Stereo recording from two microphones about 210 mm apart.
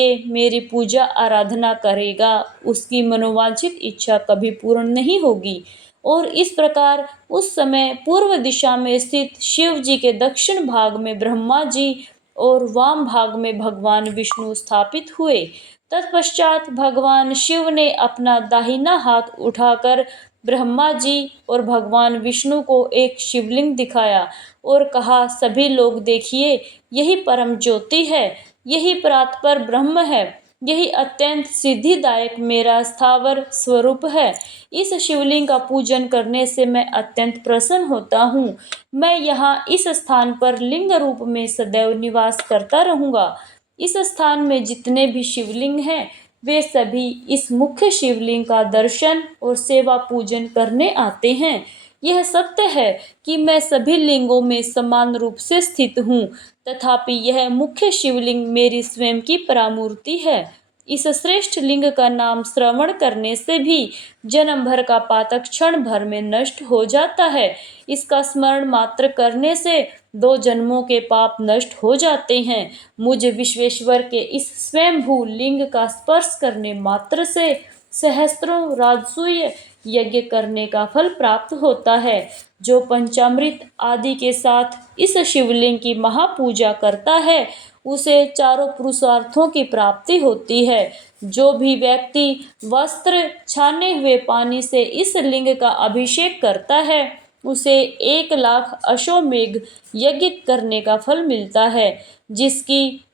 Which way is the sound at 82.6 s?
25° right (ahead or behind).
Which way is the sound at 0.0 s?
25° right (ahead or behind).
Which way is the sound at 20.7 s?
20° right (ahead or behind).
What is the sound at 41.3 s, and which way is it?
A woman's voice, 25° right (ahead or behind).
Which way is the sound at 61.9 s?
25° right (ahead or behind).